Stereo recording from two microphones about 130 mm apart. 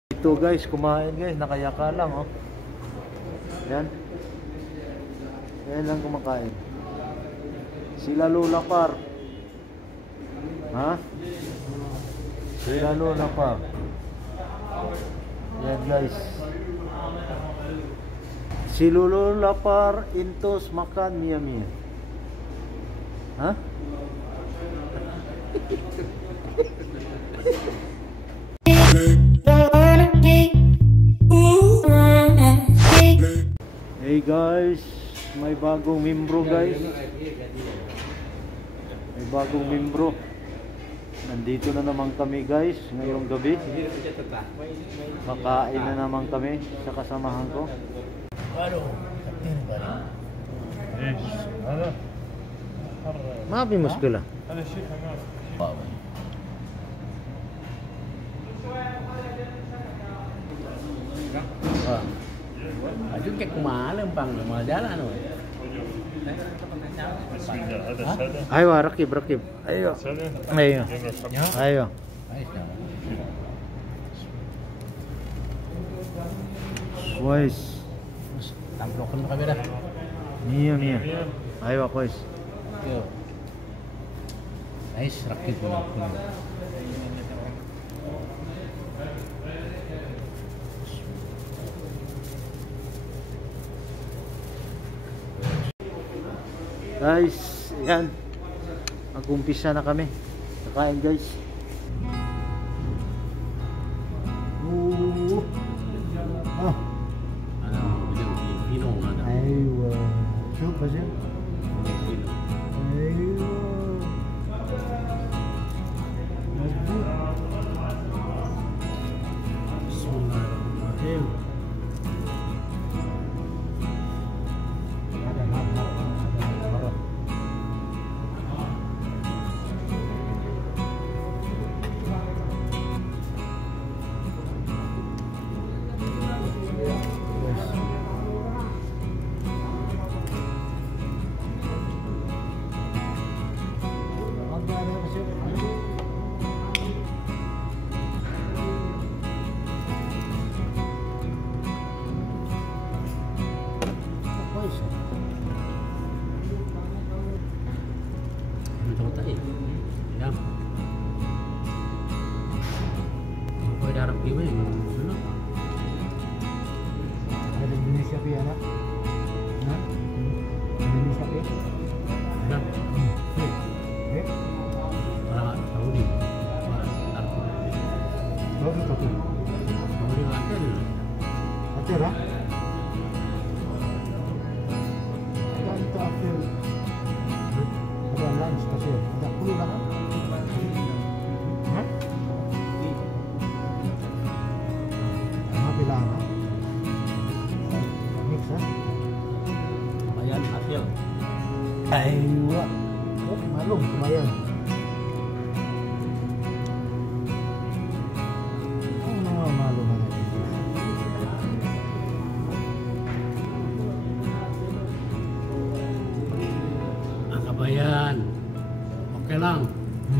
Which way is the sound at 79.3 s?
35° left (ahead or behind).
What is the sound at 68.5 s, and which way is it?
Speech, 5° right (ahead or behind).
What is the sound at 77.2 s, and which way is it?
A man's voice, centre (ahead or behind).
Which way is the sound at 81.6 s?
Centre (ahead or behind).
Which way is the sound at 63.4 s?
Centre (ahead or behind).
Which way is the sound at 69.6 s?
25° right (ahead or behind).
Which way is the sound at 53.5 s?
5° left (ahead or behind).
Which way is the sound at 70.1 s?
10° right (ahead or behind).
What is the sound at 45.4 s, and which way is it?
Speech, 5° left (ahead or behind).